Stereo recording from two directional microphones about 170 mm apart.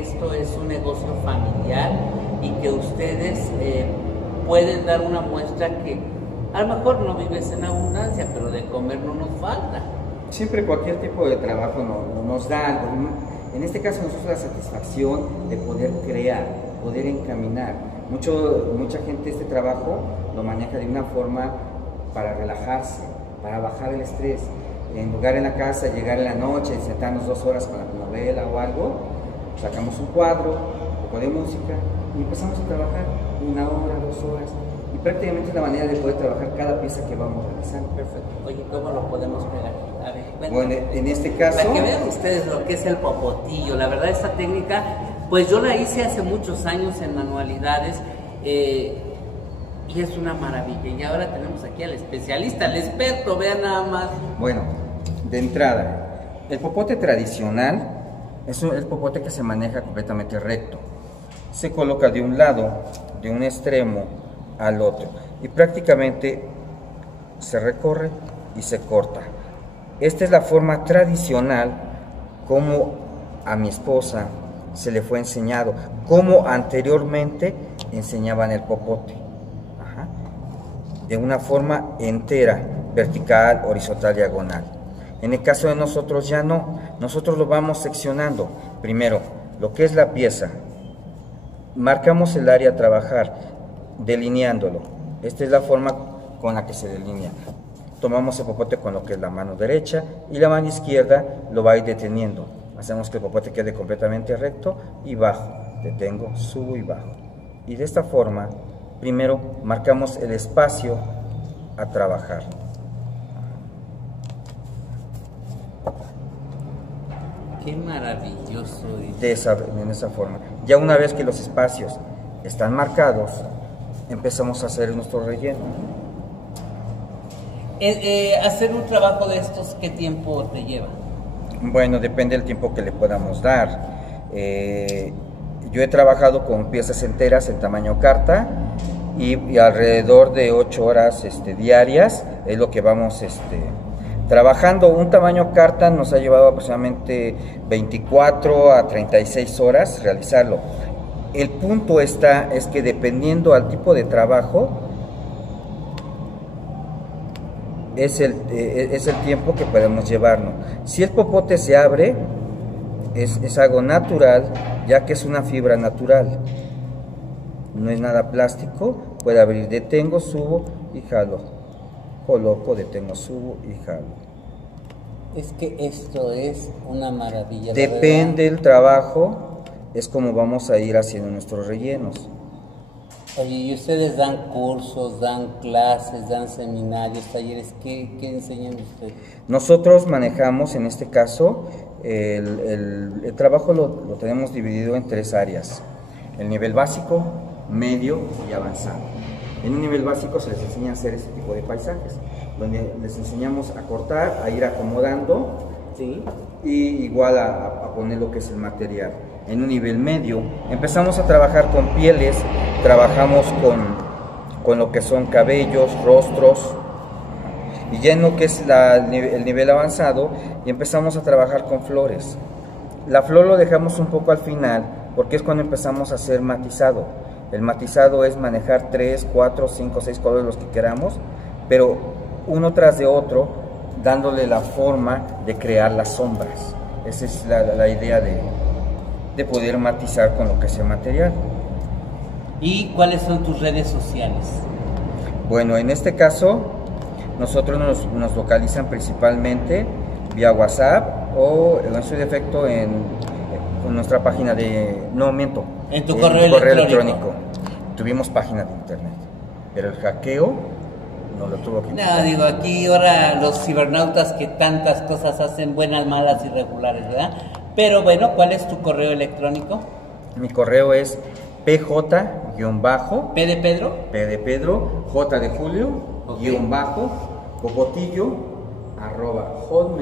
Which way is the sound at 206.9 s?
10° left (ahead or behind).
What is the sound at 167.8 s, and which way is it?
Speech, centre (ahead or behind).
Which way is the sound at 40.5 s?
5° left (ahead or behind).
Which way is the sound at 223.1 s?
5° left (ahead or behind).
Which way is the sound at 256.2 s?
45° right (ahead or behind).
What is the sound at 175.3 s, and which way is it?
A woman's voice, 30° right (ahead or behind).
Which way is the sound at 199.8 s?
10° left (ahead or behind).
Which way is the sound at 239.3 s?
Centre (ahead or behind).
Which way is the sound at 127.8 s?
35° right (ahead or behind).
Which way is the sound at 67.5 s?
Centre (ahead or behind).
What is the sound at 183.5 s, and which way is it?
A man's voice, 30° right (ahead or behind).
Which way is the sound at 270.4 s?
5° left (ahead or behind).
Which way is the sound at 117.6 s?
30° right (ahead or behind).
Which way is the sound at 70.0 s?
Centre (ahead or behind).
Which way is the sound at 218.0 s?
5° left (ahead or behind).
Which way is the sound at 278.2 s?
10° left (ahead or behind).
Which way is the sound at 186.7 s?
30° right (ahead or behind).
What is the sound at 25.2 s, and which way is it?
A man's voice, 10° left (ahead or behind).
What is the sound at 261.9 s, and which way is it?
A man's voice, 50° right (ahead or behind).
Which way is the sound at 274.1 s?
Centre (ahead or behind).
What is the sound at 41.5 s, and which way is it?
A man's voice, 15° right (ahead or behind).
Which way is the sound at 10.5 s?
10° left (ahead or behind).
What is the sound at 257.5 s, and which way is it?
A man's voice, centre (ahead or behind).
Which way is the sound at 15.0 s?
5° left (ahead or behind).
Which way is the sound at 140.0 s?
5° left (ahead or behind).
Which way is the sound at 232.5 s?
10° left (ahead or behind).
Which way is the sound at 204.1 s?
10° left (ahead or behind).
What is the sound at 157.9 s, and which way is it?
Speech, centre (ahead or behind).